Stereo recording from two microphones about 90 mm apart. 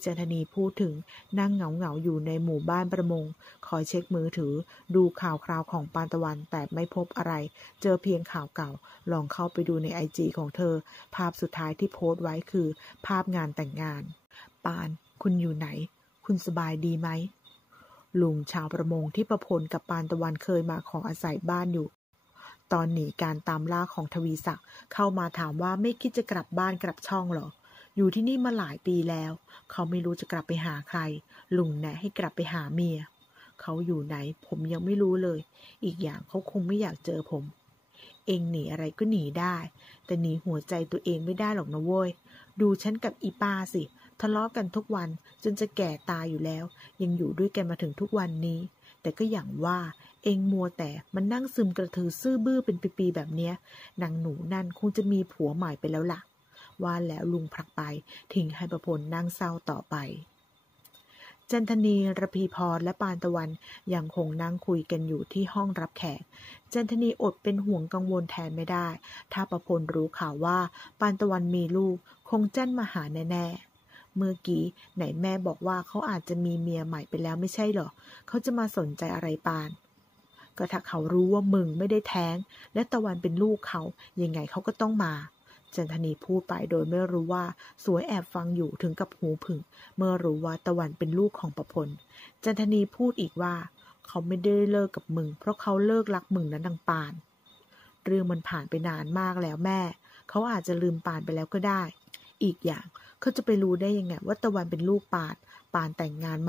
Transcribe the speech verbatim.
จันทนีพูดถึงนั่งเหงาๆอยู่ในหมู่บ้านประมงคอยเช็คมือถือดูข่าวคราวของปานตะวันแต่ไม่พบอะไรเจอเพียงข่าวเก่าลองเข้าไปดูในไอจีของเธอภาพสุดท้ายที่โพสต์ไว้คือภาพงานแต่งงานปานคุณอยู่ไหนคุณสบายดีไหมลุงชาวประมงที่ประพลกับปานตะวันเคยมาขออาศัยบ้านอยู่ตอนหนีการตามล่าของทวีศักดิ์เข้ามาถามว่าไม่คิดจะกลับบ้านกลับช่องหรออยู่ที่นี่มาหลายปีแล้วเขาไม่รู้จะกลับไปหาใครลุงแนะให้กลับไปหาเมียเขาอยู่ไหนผมยังไม่รู้เลยอีกอย่างเขาคงไม่อยากเจอผมเองหนีอะไรก็หนีได้แต่หนีหัวใจตัวเองไม่ได้หรอกนะเว้ยดูฉันกับอีป้าสิทะเลาะกันทุกวันจนจะแก่ตายอยู่แล้วยังอยู่ด้วยกันมาถึงทุกวันนี้แต่ก็อย่างว่าเองมัวแต่มันนั่งซึมกระทือซื่อบื้อเป็นปีๆแบบเนี้ยนางหนูนั่นคงจะมีผัวใหม่ไปแล้วล่ะว่าแล้วลุงผลักไปทิ้งให้ประพลนั่งเศร้าต่อไปจันทนีระพีพรและปานตะวันยังคงนั่งคุยกันอยู่ที่ห้องรับแขกจันทนีอดเป็นห่วงกังวลแทนไม่ได้ถ้าประพลรู้ข่าวว่าปานตะวันมีลูกคงจั่นมาหาแน่ๆเมื่อกี้ไหนแม่บอกว่าเขาอาจจะมีเมียใหม่ไปแล้วไม่ใช่หรอเขาจะมาสนใจอะไรปานก็ถ้าเขารู้ว่ามึงไม่ได้แท้งและตะวันเป็นลูกเขายังไงเขาก็ต้องมาจันทนีพูดไปโดยไม่รู้ว่าสวยแอบฟังอยู่ถึงกับหูผึ่งเมื่อรู้ว่าตะวันเป็นลูกของประพลจันทนีพูดอีกว่าเขาไม่ได้เลิกกับมึงเพราะเขาเลิกรักมึงนะนางปานเรื่องมันผ่านไปนานมากแล้วแม่เขาอาจจะลืมปานไปแล้วก็ได้อีกอย่างเขาจะไปรู้ได้ยังไงว่าตะวันเป็นลูกปานปานแต่งงาน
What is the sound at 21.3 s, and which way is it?
A woman's voice, 20° left (ahead or behind).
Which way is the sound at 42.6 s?
15° left (ahead or behind).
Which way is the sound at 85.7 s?
15° left (ahead or behind).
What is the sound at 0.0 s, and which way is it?
Speech, 15° left (ahead or behind).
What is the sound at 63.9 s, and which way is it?
Speech, 15° left (ahead or behind).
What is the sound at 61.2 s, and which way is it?
Speech, 15° left (ahead or behind).